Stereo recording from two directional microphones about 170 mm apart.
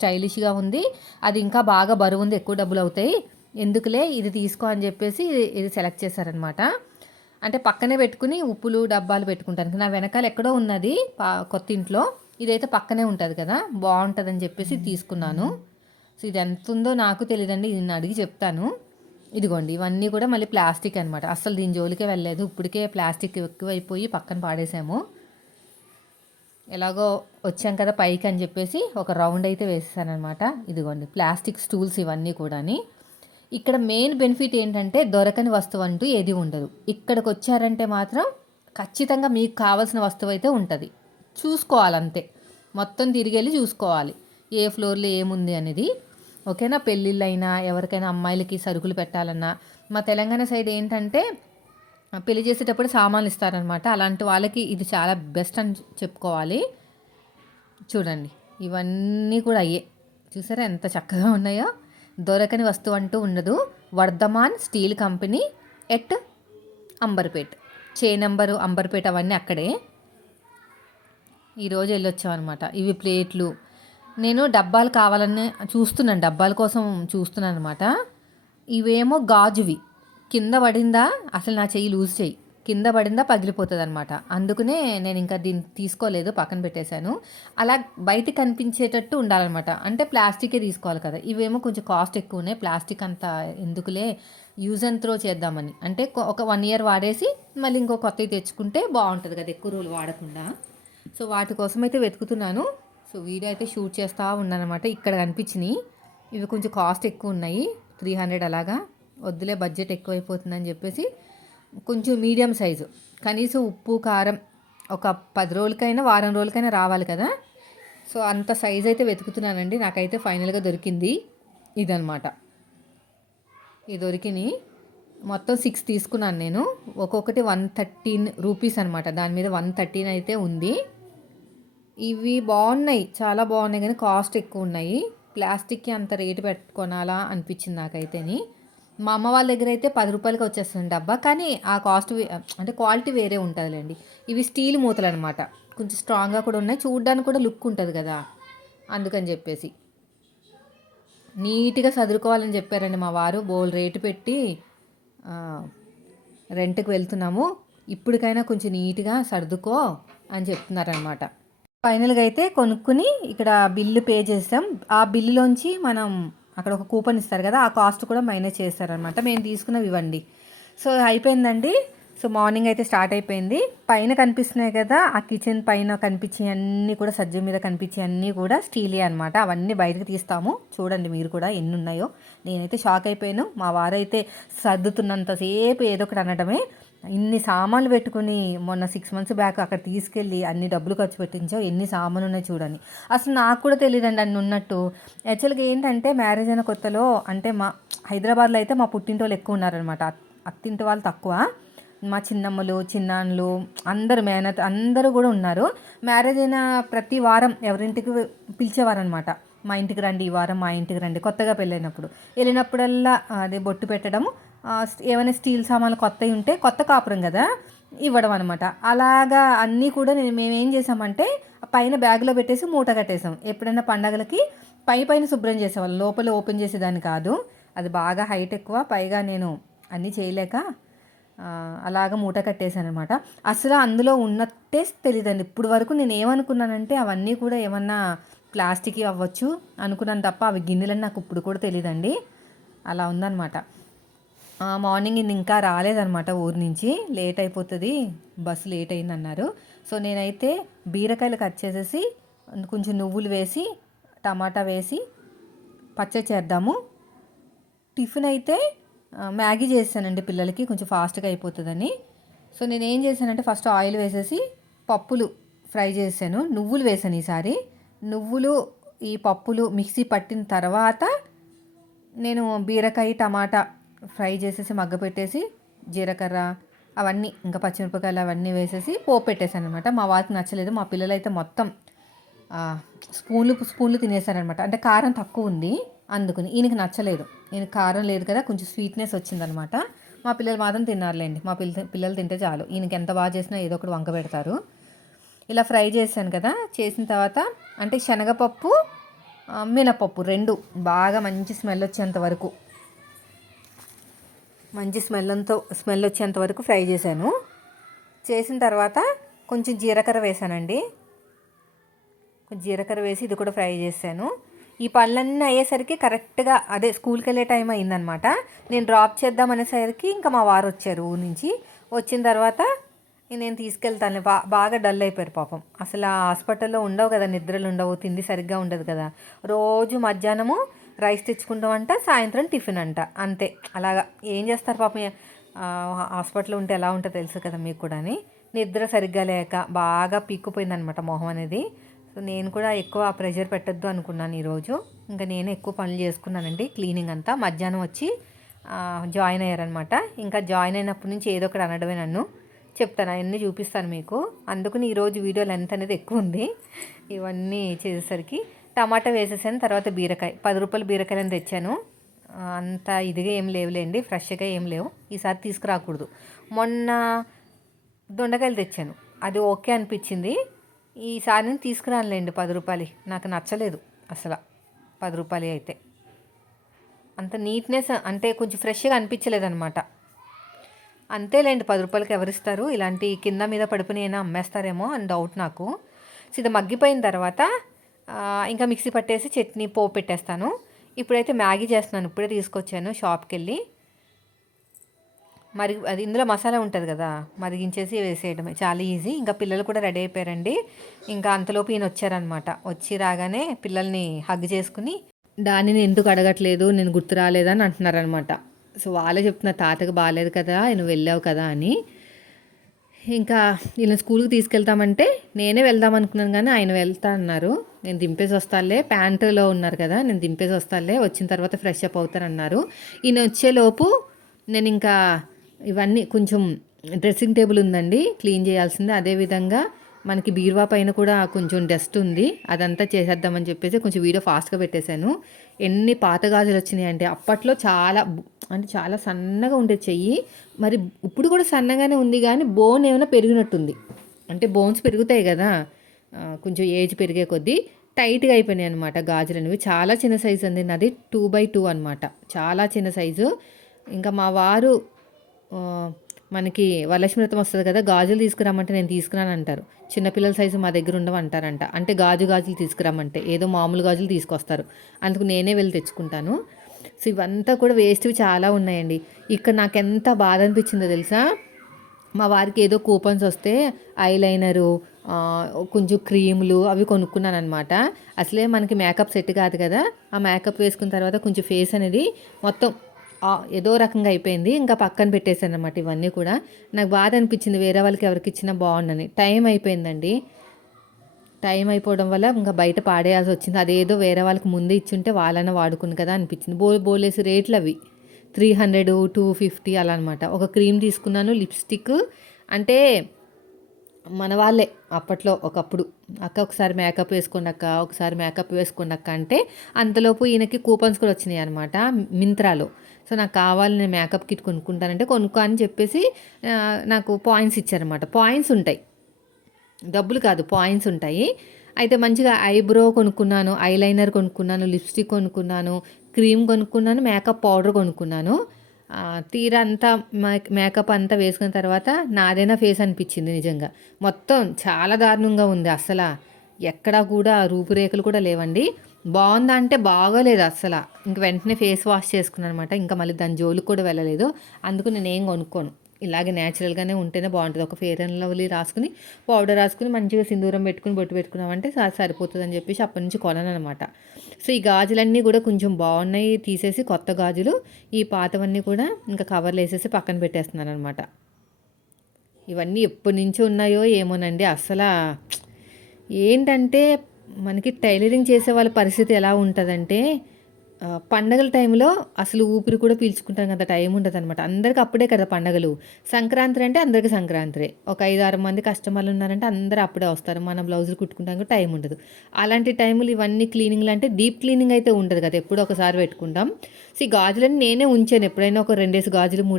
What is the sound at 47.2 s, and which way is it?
A woman's voice, 20° left (ahead or behind).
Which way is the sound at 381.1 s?
5° left (ahead or behind).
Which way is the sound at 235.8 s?
15° left (ahead or behind).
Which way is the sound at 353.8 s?
10° left (ahead or behind).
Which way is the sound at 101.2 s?
25° left (ahead or behind).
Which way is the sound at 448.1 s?
45° left (ahead or behind).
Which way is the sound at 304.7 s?
15° left (ahead or behind).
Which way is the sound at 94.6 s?
20° left (ahead or behind).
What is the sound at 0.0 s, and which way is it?
Speech, 25° left (ahead or behind).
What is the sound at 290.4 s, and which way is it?
A woman's voice, 20° left (ahead or behind).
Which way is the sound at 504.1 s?
40° left (ahead or behind).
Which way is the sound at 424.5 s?
45° left (ahead or behind).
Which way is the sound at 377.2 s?
10° left (ahead or behind).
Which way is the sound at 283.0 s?
20° left (ahead or behind).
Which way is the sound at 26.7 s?
25° left (ahead or behind).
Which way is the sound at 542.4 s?
45° left (ahead or behind).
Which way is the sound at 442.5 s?
35° left (ahead or behind).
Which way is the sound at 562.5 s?
45° left (ahead or behind).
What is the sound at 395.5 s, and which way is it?
A woman's voice, 5° left (ahead or behind).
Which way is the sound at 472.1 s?
45° left (ahead or behind).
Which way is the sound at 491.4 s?
45° left (ahead or behind).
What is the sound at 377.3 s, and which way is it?
Speech, 5° left (ahead or behind).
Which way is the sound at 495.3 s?
45° left (ahead or behind).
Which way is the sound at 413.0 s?
50° left (ahead or behind).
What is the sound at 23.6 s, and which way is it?
A woman's voice, 25° left (ahead or behind).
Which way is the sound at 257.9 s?
20° left (ahead or behind).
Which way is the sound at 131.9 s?
20° left (ahead or behind).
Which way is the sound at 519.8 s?
45° left (ahead or behind).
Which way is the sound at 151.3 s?
20° left (ahead or behind).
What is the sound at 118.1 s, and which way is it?
Speech, 25° left (ahead or behind).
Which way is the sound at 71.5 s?
25° left (ahead or behind).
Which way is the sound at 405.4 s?
50° left (ahead or behind).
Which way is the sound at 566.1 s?
45° left (ahead or behind).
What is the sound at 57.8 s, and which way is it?
A woman's voice, 25° left (ahead or behind).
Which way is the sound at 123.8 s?
25° left (ahead or behind).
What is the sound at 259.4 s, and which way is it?
A woman's voice, 20° left (ahead or behind).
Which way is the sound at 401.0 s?
5° left (ahead or behind).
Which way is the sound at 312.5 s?
15° left (ahead or behind).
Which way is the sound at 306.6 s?
15° left (ahead or behind).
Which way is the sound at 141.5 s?
25° left (ahead or behind).